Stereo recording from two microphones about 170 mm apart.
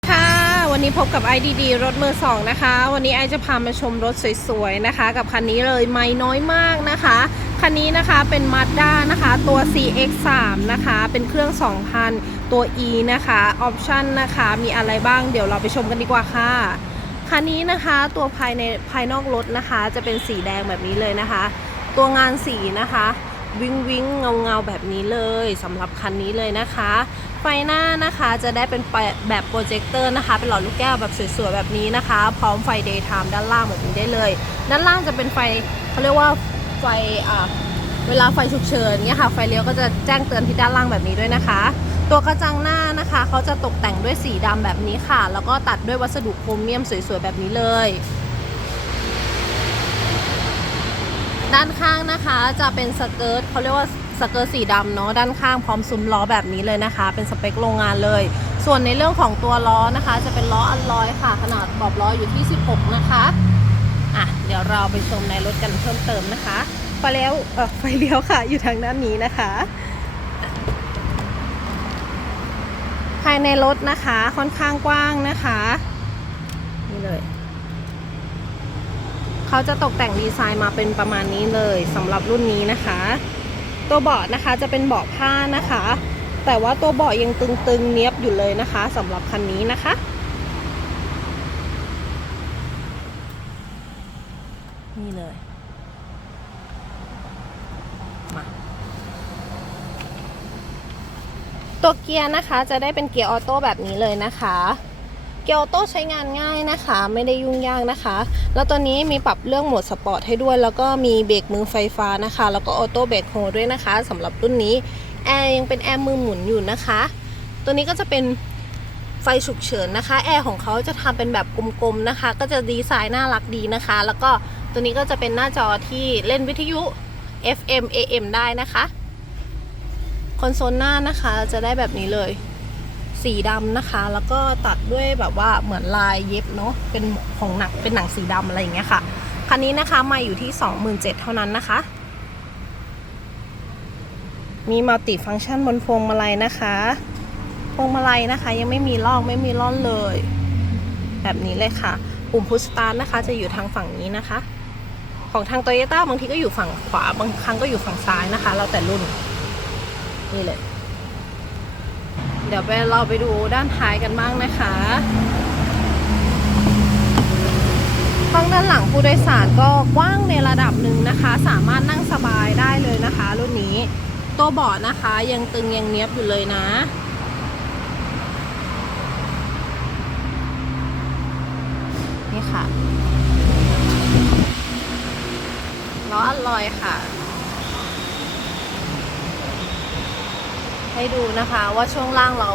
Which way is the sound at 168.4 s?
10° left (ahead or behind).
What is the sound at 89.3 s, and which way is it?
Speech, 5° left (ahead or behind).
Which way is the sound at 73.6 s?
20° left (ahead or behind).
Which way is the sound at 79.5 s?
5° left (ahead or behind).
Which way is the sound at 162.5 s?
5° left (ahead or behind).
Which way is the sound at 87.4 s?
20° left (ahead or behind).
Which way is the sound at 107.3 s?
10° right (ahead or behind).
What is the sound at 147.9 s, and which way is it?
Speech, 15° left (ahead or behind).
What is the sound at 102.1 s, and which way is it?
Speech, 10° right (ahead or behind).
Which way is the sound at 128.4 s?
Centre (ahead or behind).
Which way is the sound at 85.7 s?
5° left (ahead or behind).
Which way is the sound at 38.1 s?
15° left (ahead or behind).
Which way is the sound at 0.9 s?
Centre (ahead or behind).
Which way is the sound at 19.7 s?
10° left (ahead or behind).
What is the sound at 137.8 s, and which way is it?
Speech, 20° left (ahead or behind).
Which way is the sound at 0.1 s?
Centre (ahead or behind).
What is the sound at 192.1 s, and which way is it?
Speech, 15° left (ahead or behind).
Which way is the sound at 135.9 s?
20° left (ahead or behind).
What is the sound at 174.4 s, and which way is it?
Speech, 25° left (ahead or behind).